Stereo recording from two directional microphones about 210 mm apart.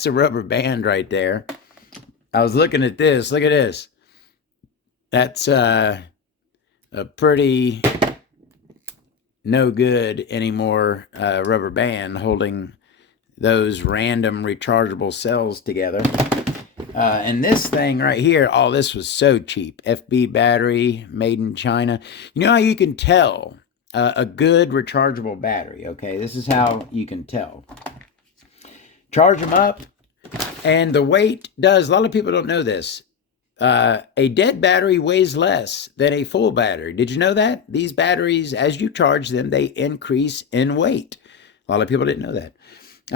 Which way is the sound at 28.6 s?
35° left (ahead or behind).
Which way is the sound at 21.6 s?
55° left (ahead or behind).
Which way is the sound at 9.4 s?
55° left (ahead or behind).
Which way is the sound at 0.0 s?
50° left (ahead or behind).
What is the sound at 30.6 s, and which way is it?
Speech, 55° left (ahead or behind).